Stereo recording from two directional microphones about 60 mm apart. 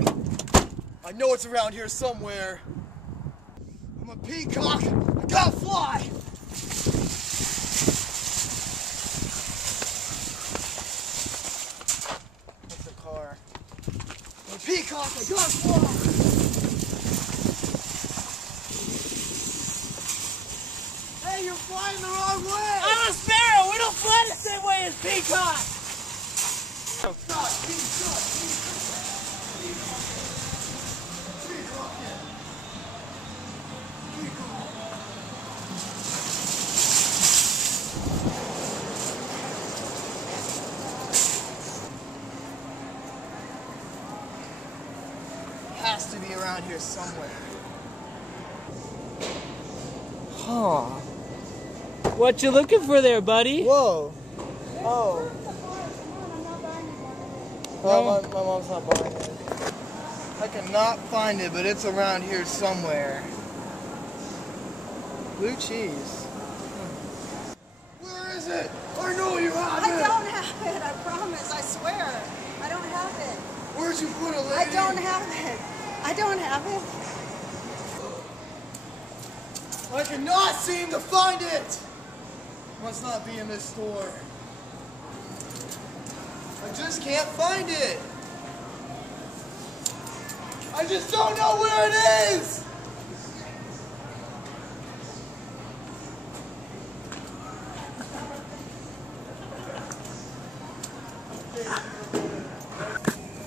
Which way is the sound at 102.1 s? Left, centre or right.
Right.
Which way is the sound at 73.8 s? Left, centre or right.
Centre.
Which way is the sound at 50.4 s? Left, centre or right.
Centre.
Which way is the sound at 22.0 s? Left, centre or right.
Centre.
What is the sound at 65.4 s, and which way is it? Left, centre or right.
Speech, centre.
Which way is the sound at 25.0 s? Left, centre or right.
Centre.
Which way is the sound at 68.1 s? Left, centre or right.
Centre.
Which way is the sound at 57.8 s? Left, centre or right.
Centre.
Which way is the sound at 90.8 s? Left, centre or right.
Centre.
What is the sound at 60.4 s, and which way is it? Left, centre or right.
Speech, centre.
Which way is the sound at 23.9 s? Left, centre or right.
Left.